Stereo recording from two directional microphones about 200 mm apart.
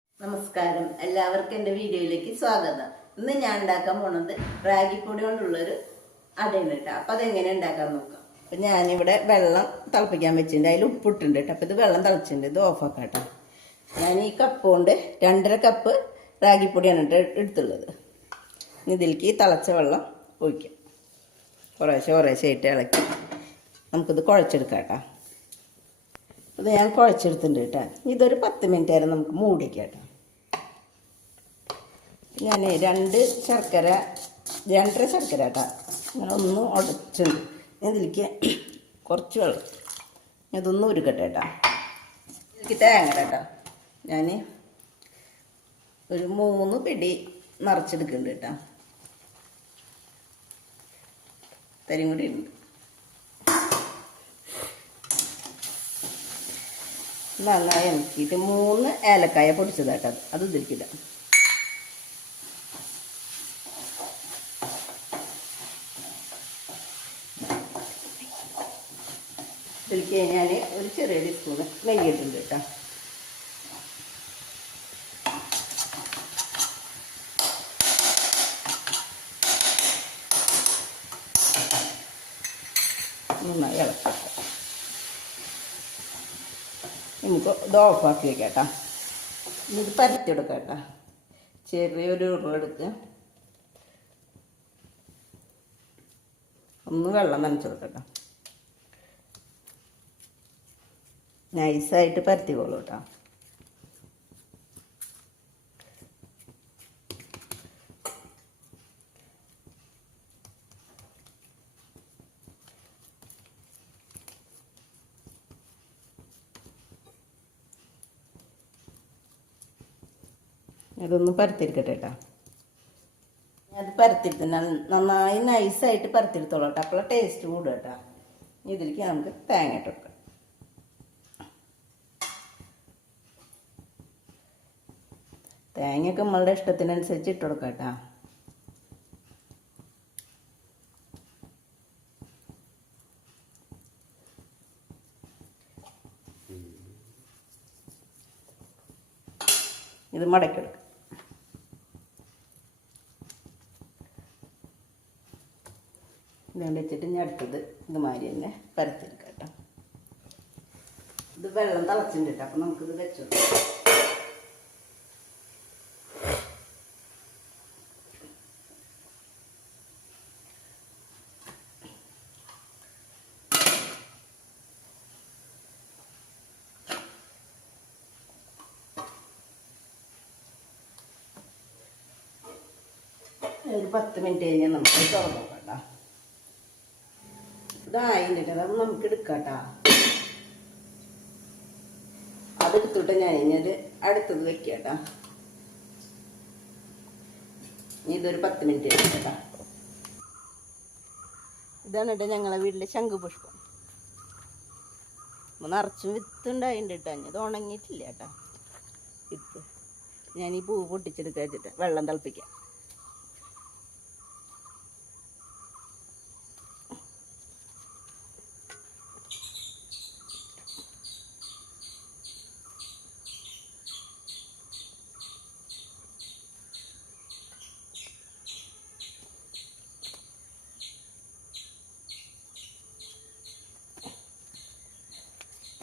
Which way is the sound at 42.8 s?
50° left (ahead or behind).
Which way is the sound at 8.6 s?
45° left (ahead or behind).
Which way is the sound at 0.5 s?
Centre (ahead or behind).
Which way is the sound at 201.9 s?
20° right (ahead or behind).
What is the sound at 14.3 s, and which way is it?
A woman's voice, 45° left (ahead or behind).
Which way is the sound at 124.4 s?
25° left (ahead or behind).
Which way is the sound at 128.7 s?
25° left (ahead or behind).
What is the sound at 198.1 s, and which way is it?
Speech, 20° left (ahead or behind).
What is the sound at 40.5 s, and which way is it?
Speech, 35° left (ahead or behind).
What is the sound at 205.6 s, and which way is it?
Speech, 5° right (ahead or behind).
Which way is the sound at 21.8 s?
50° left (ahead or behind).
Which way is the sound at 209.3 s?
25° right (ahead or behind).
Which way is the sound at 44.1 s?
50° left (ahead or behind).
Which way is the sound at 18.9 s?
45° left (ahead or behind).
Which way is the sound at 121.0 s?
30° left (ahead or behind).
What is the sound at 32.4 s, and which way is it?
Speech, 40° left (ahead or behind).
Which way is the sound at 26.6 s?
30° left (ahead or behind).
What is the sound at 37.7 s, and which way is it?
Speech, 40° left (ahead or behind).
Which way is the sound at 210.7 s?
10° right (ahead or behind).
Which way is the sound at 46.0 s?
45° left (ahead or behind).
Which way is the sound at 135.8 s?
20° left (ahead or behind).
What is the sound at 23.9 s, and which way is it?
A woman's voice, 45° left (ahead or behind).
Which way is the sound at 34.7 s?
40° left (ahead or behind).